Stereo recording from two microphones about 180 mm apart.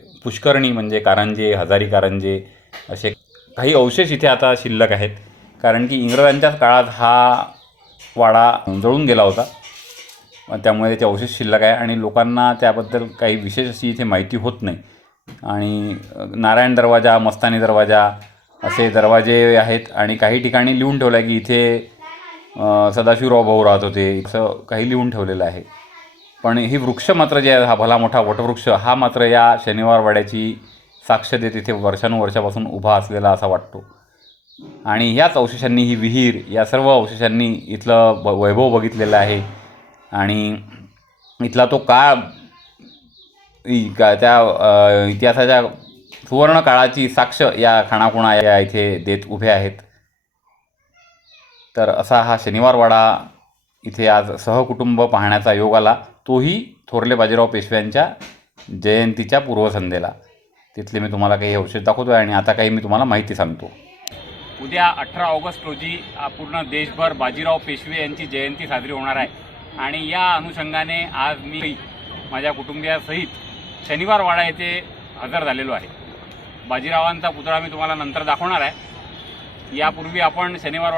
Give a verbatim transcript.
पुष्करणी म्हणजे कारंजे, हजारी कारंजे असे काही अवशेष इथे आता शिल्लक आहेत, कारण की इंग्रजांच्याच काळात हा वाडा जळून गेला होता, त्यामुळे त्याचे अवशेष शिल्लक आहे आणि लोकांना त्याबद्दल काही विशेष अशी इथे माहिती होत नाही. आणि नारायण दरवाजा, मस्तानी दरवाजा असे दरवाजे आहेत आणि काही ठिकाणी लिहून ठेवलं आहे की इथे सदाशिवराव भाऊ राहत होते, असं काही लिहून ठेवलेलं आहे. पण ही वृक्ष मात्र जे आहे, हा भला मोठा वटवृक्ष, हा मात्र या शनिवार वाड्याची साक्ष देत इथे वर्षानुवर्षापासून उभा असलेला असा वाटतो. आणि ह्याच अवशेषांनी ही विहीर, या सर्व अवशेषांनी इथलं ब वैभव बघितलेलं आहे आणि इथला तो काळ, त्या इतिहासाच्या सुवर्ण काळाची साक्ष या खाणाखुणा या इथे देत उभे आहेत. तर असा हा शनिवार वाडा इथे आज सहकुटुंब पाहण्याचा योग आला, तोही थोरले बाजीराव पेशव्यांच्या जयंतीच्या पूर्वसंध्येला. तिथले मी तुम्हाला काही अवशेष दाखवतो आहे आणि आता काही मी तुम्हाला माहिती सांगतो. उद्या अठरा ऑगस्ट रोजी पूर्ण देशभर बाजीराव पेशवे यांची जयंती साजरी होणार आहे आणि या अनुषंगाने आज मी माझ्या कुटुंबियासहित शनिवार वाडा येथे हजर झालेलो आहे. बाजीरावांचा पुतळा मी तुम्हाला नंतर दाखवणार आहे. यापूर्वी आपण शनिवार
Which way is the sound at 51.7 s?
15° left (ahead or behind).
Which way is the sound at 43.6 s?
10° left (ahead or behind).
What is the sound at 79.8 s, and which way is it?
A man's voice, centre (ahead or behind).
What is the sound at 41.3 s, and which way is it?
Speech, 10° left (ahead or behind).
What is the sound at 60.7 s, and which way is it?
Speech, 15° left (ahead or behind).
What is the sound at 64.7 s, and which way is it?
A man's voice, centre (ahead or behind).